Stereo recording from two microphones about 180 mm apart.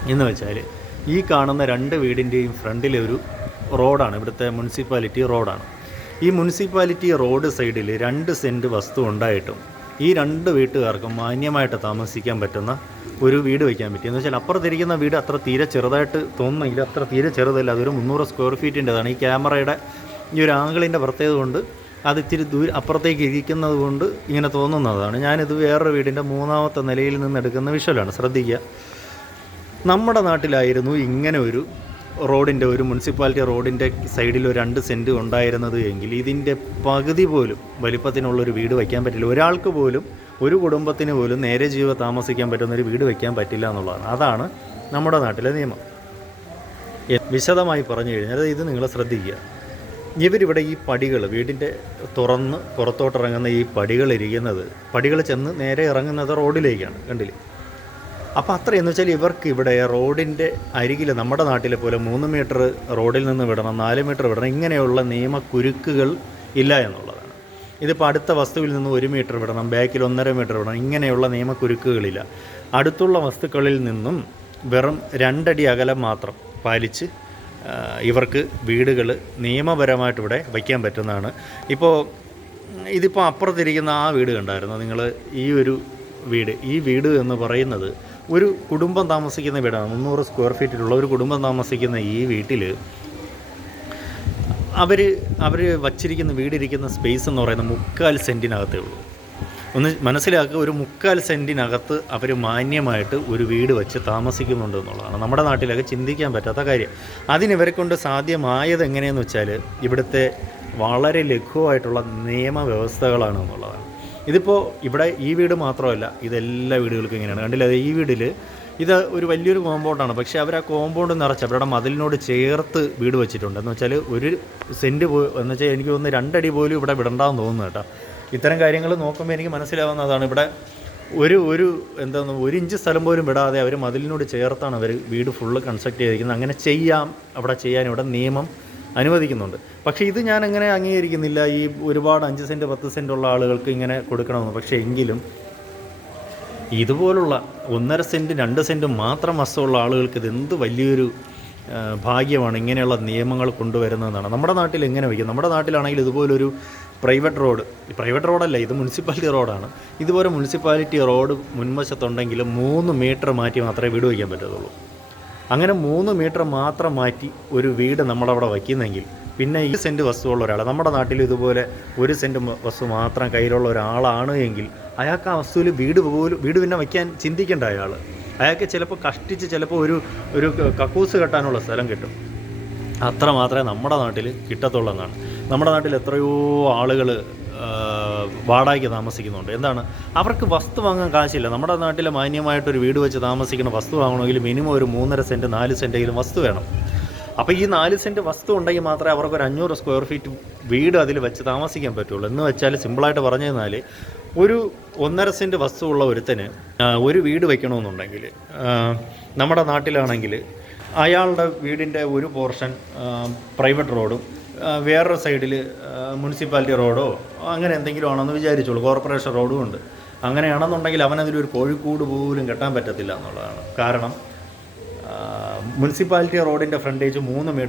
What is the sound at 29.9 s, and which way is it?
Speech, centre (ahead or behind).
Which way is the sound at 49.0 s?
10° left (ahead or behind).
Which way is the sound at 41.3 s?
15° left (ahead or behind).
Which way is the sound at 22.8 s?
Centre (ahead or behind).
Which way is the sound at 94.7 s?
5° left (ahead or behind).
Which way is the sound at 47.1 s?
5° left (ahead or behind).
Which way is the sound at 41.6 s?
5° left (ahead or behind).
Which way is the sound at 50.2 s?
Centre (ahead or behind).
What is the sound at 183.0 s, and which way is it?
A man's voice, 5° left (ahead or behind).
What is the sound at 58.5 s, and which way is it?
Speech, centre (ahead or behind).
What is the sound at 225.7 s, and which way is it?
Speech, 15° right (ahead or behind).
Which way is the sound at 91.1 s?
Centre (ahead or behind).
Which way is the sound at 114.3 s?
Centre (ahead or behind).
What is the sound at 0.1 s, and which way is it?
A man's voice, 5° right (ahead or behind).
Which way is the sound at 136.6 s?
5° left (ahead or behind).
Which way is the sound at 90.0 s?
20° right (ahead or behind).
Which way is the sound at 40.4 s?
Centre (ahead or behind).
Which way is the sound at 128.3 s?
15° right (ahead or behind).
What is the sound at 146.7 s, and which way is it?
A man's voice, 5° left (ahead or behind).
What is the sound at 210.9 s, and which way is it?
Speech, 5° right (ahead or behind).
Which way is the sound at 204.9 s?
Centre (ahead or behind).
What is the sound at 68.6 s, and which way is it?
Speech, 5° left (ahead or behind).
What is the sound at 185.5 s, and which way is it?
A man's voice, 10° right (ahead or behind).